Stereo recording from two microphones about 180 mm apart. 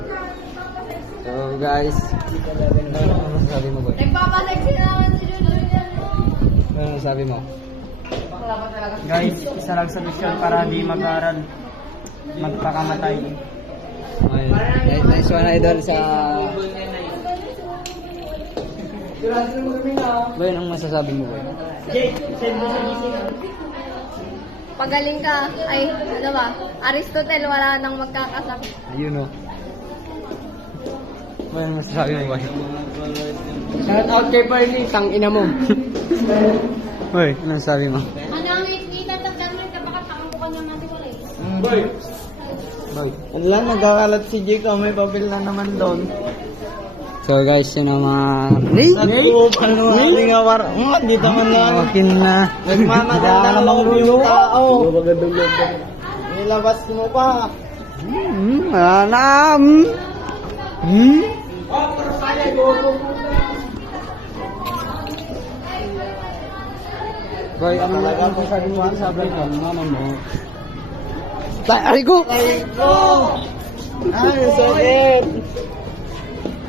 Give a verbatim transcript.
So guys, ano sabi mo ba? Nagpapalagsin naman si Julian mo. Ano sabi mo? Guys, isa lang solusyon para di mag-aaral, magpakamatay. Okay. Nice one, idol, sa... Boy, anong masasabi mo, boy? Pagaling ka. Ay, ano ba? Aristotle, wala nang magkakasakit. Ayun o. Boy, anong masasabi mo, boy? Shout out kay Barney, tang ina mo. Boy, anong sabi mo? Ano ang itatagdan mo, kapakatakang ko naman natin wala eh. Boy! Boy. Ano lang, nagkakalat si Jake, oh, may pabil na naman doon. So guys, yun ang mga... Nay! Nay! Ano nga ating awar? Mga, dito man lang. Wakin na. Nagmamaganda ang loob yung tao. Nilabas mo pa. Hmm, wala na. Hmm? Oh, pero sana, go, go, go. Boy, ano lang ang sabi mo sa vlog ko? Mama mo. Ay, ko! Ay, ko! Ay, sakit!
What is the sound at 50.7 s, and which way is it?
Speech, 40° left (ahead or behind).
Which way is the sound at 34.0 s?
25° left (ahead or behind).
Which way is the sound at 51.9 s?
15° left (ahead or behind).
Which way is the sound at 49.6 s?
55° left (ahead or behind).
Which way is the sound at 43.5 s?
30° left (ahead or behind).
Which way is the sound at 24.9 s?
20° left (ahead or behind).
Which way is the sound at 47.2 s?
30° left (ahead or behind).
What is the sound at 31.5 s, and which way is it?
A woman's voice, 20° left (ahead or behind).